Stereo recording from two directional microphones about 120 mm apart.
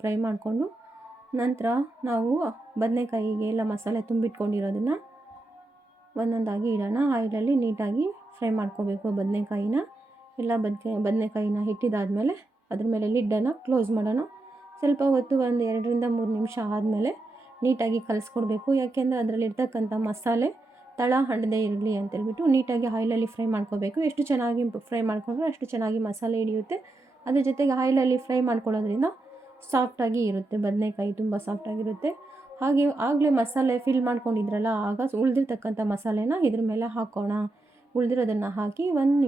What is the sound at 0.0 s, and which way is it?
A woman's voice, 20° right (ahead or behind).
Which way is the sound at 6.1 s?
20° right (ahead or behind).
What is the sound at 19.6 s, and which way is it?
A woman's voice, 20° right (ahead or behind).